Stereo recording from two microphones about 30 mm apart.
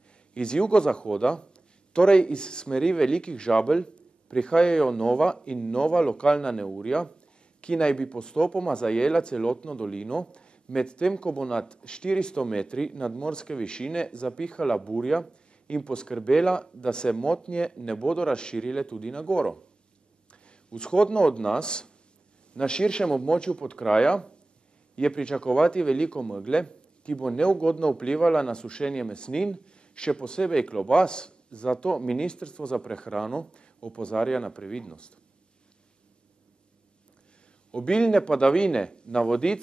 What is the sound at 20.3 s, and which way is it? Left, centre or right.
A man's voice, left.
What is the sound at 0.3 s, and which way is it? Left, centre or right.
Speech, left.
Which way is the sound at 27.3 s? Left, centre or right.
Left.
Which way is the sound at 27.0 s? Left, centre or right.
Left.